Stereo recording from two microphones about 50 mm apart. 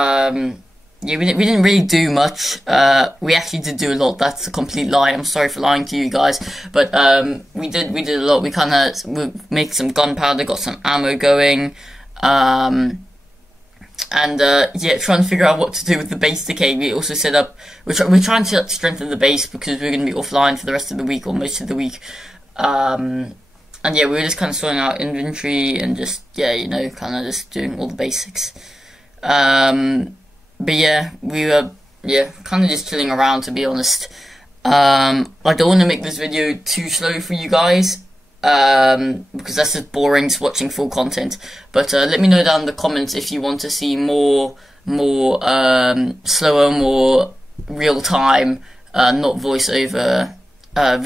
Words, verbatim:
Um, yeah, we didn't, we didn't really do much. Uh, we actually did do a lot. That's a complete lie. I'm sorry for lying to you guys. But um, we did we did a lot. We kind of we make some gunpowder, got some ammo going. Um, and uh, yeah, trying to figure out what to do with the base decay. We also set up. We're, tr we're trying to strengthen the base because we're going to be offline for the rest of the week or most of the week. Um, and yeah, we were just kind of sorting out inventory and just yeah, you know, kind of just doing all the basics. Um, but yeah, we were yeah kind of just chilling around, to be honest. Um, I don't want to make this video too slow for you guys. Um, because that's just boring, just watching full content. But uh, let me know down in the comments if you want to see more, more um, slower, more real time, uh, not voiceover uh,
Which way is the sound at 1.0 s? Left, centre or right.
Centre.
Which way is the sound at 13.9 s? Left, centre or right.
Centre.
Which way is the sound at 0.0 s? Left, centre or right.
Centre.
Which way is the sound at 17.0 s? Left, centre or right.
Centre.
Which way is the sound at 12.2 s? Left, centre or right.
Centre.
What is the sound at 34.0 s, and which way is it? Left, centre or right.
Speech, centre.